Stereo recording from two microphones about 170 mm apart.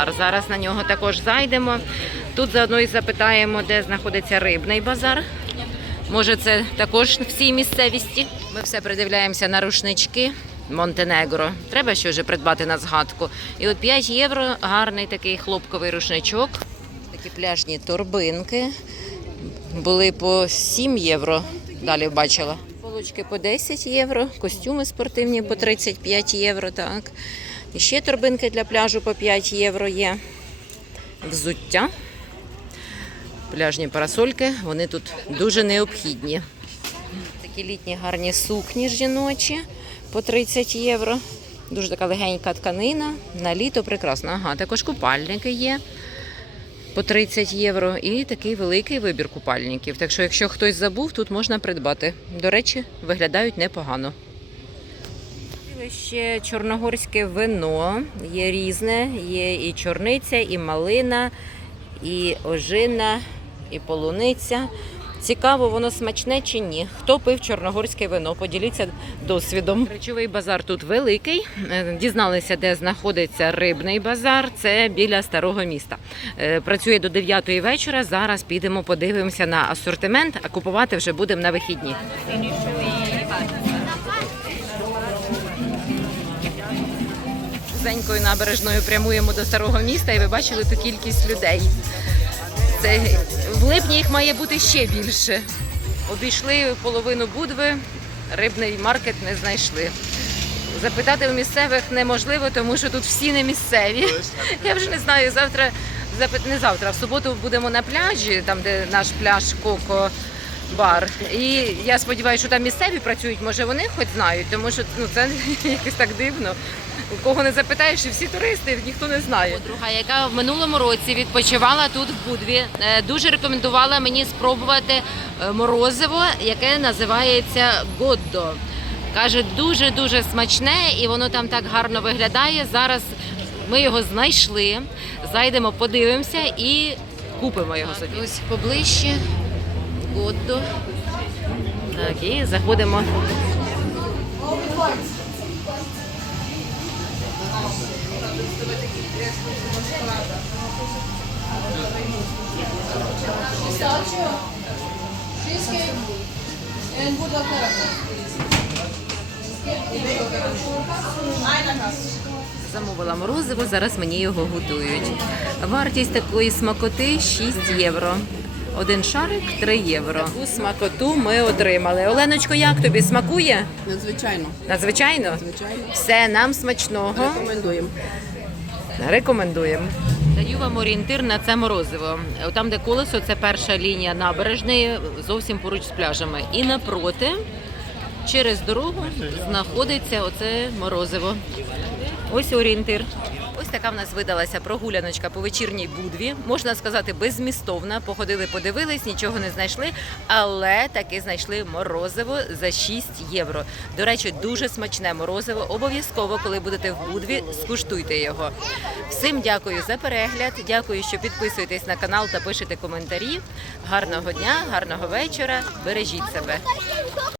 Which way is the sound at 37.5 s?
10° left (ahead or behind).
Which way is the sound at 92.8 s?
10° left (ahead or behind).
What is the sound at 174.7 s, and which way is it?
Speech, 5° left (ahead or behind).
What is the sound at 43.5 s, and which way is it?
Speech, 10° left (ahead or behind).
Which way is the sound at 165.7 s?
5° left (ahead or behind).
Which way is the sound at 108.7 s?
5° left (ahead or behind).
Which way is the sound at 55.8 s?
10° right (ahead or behind).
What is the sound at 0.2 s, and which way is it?
Speech, 5° left (ahead or behind).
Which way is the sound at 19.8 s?
10° left (ahead or behind).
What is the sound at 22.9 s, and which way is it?
Speech, 25° left (ahead or behind).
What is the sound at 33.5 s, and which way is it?
Speech, 5° right (ahead or behind).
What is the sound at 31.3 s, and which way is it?
Speech, 15° left (ahead or behind).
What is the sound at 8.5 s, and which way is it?
Speech, 5° left (ahead or behind).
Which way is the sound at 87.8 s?
5° left (ahead or behind).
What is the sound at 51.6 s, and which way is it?
Speech, 25° left (ahead or behind).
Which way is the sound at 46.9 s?
15° left (ahead or behind).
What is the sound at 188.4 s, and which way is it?
Speech, 15° left (ahead or behind).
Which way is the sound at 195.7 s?
Centre (ahead or behind).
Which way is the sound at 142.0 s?
5° left (ahead or behind).